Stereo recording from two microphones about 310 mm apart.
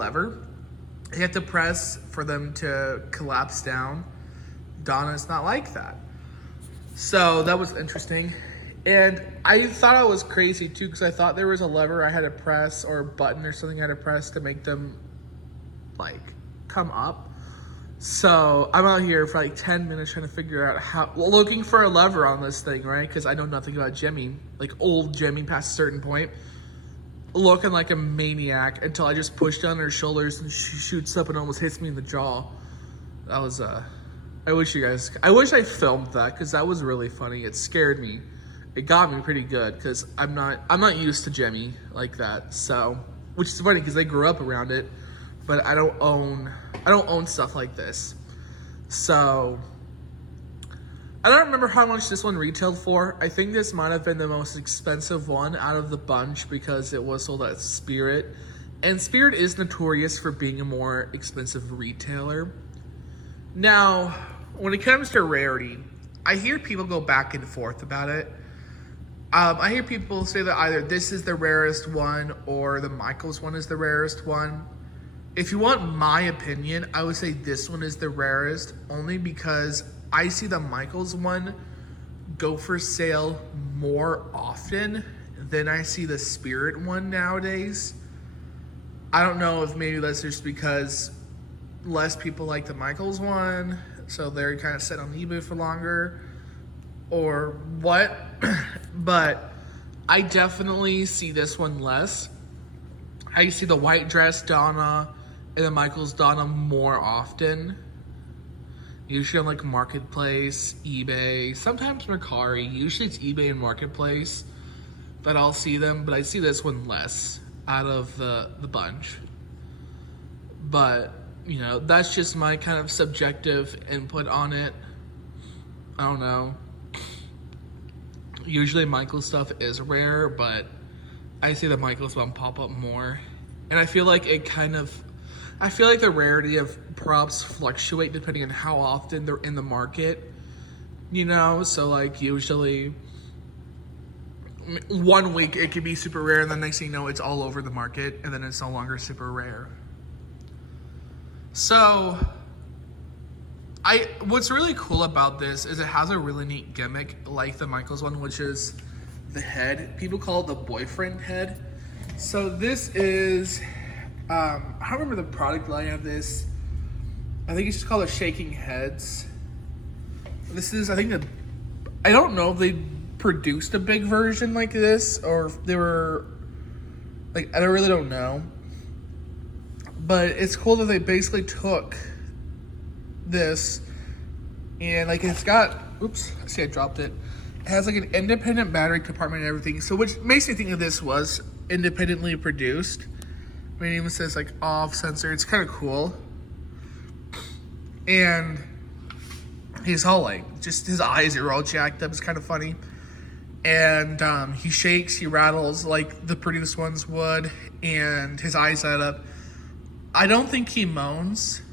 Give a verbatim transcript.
lever. You have to press for them to collapse down. Donna's not like that. So that was interesting. And I thought it was crazy too, because I thought there was a lever I had to press or a button or something I had to press to make them like come up. So I'm out here for like ten minutes trying to figure out how, well, looking for a lever on this thing, right? Because I know nothing about jamming, like old jamming past a certain point. Looking like a maniac until I just push down her shoulders and she shoots up and almost hits me in the jaw. That was, uh, I wish you guys, I wish I filmed that because that was really funny. It scared me. It got me pretty good because I'm not, I'm not used to Jemmy like that. So, which is funny because I grew up around it, but I don't own, I don't own stuff like this. So, I don't remember how much this one retailed for. I think this might have been the most expensive one out of the bunch because it was sold at Spirit. And Spirit is notorious for being a more expensive retailer. Now, when it comes to rarity, I hear people go back and forth about it. Um, I hear people say that either this is the rarest one or the Michaels one is the rarest one. If you want my opinion, I would say this one is the rarest, only because I see the Michaels one go for sale more often than I see the Spirit one nowadays. I don't know if maybe that's just because less people like the Michaels one, so they're kind of set on eBay for longer, or what. But I definitely see this one less. I see the white dress Donna and the Michaels Donna more often. Usually on like Marketplace, eBay, sometimes Mercari. Usually it's eBay and Marketplace that I'll see them, but I see this one less out of the, the bunch. But, you know, that's just my kind of subjective input on it. I don't know. Usually Michael's stuff is rare, but I see the Michael's one pop up more. And I feel like it kind of, I feel like the rarity of props fluctuate depending on how often they're in the market, you know? So like usually one week it could be super rare and the next thing you know it's all over the market and then it's no longer super rare. So I, what's really cool about this is it has a really neat gimmick like the Michaels one, which is the head. People call it the boyfriend head. So this is, um, I don't remember the product line of this. I think it's just called a Shaking Heads. This is, I think, a, I don't know if they produced a big version like this or if they were, like, I really don't know. But it's cool that they basically took this and like it's got, oops, I see I dropped it. It has like an independent battery compartment and everything. So which makes me think that this was independently produced. I mean, it even says like off sensor. It's kind of cool. And he's all like, just his eyes are all jacked up. It's kind of funny. And um, he shakes, he rattles like the produced ones would. And his eyes light up. I don't think he moans.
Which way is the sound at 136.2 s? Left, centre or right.
Centre.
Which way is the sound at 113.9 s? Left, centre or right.
Centre.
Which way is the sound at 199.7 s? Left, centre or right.
Centre.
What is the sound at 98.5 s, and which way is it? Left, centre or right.
Speech, centre.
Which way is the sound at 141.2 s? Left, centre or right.
Centre.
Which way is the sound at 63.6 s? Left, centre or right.
Centre.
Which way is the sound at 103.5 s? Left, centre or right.
Centre.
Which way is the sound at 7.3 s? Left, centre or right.
Centre.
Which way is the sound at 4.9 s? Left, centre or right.
Centre.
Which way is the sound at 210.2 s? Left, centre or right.
Centre.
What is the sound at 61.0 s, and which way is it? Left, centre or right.
A man's voice, centre.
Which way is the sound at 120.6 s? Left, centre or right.
Centre.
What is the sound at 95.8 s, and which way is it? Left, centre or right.
Speech, left.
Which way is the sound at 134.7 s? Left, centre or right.
Centre.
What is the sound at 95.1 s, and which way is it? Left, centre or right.
Speech, left.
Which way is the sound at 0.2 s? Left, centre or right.
Centre.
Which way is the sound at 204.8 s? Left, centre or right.
Centre.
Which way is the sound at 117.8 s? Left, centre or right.
Centre.